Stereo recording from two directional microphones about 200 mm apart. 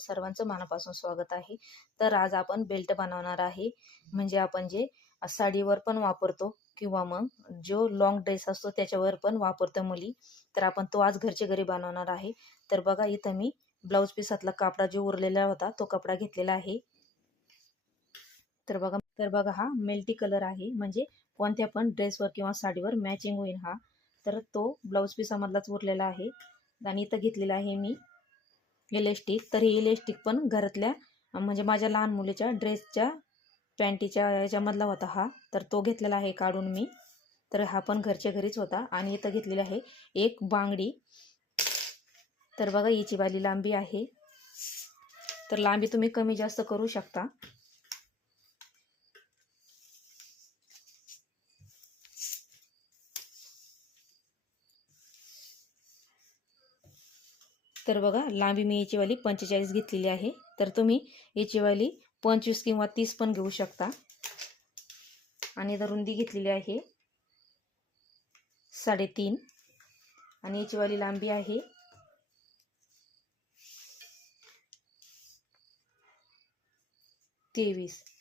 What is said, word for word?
सर्वांचं मनापासून स्वागत आहे। तर आज आपण बेल्ट बनवणार आहे, म्हणजे आपण जे साडीवर पण वापरतो किंवा मग जो लॉंग ड्रेस असतो त्याच्यावर पण वापरतो मुली, तर आपण तो आज घरच्या घरी बनवणार आहे। तर बघा इथं मी ब्लाउज पीसातला कापडा जो उरलेला होता तो कपडा घेतलेला आहे। तर बघा तर बघा हा मेल्टी कलर आहे, म्हणजे कोणत्या पण ड्रेसवर किंवा साडीवर मॅचिंग होईल हा। तर तो ब्लाउज पीसामधलाच उरलेला आहे आणि इथं घेतलेला आहे मी इलेस्टिक। तर ही इलेस्टिक पण घरातल्या म्हणजे माझ्या लहान मुलीच्या ड्रेसच्या पॅन्टीच्या याच्यामधला होता हा, तर तो घेतलेला आहे काढून मी। तर हा पण घरच्या घरीच होता। आणि इथं घेतलेला आहे एक बांगडी। तर बघा हिची वाली लांबी आहे, तर लांबी तुम्ही कमी जास्त करू शकता। तर बघा लांबी मी याची वाली पंचेचाळीस घेतलेली आहे, तर तुम्ही याची वाली पंचवीस किंवा तीस पण घेऊ शकता। आणि इथं रुंदी घेतलेली आहे साडेतीन आणि याची वाली लांबी आहे तेवीस।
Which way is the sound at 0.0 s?
20° left (ahead or behind).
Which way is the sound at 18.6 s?
20° left (ahead or behind).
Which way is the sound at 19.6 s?
20° left (ahead or behind).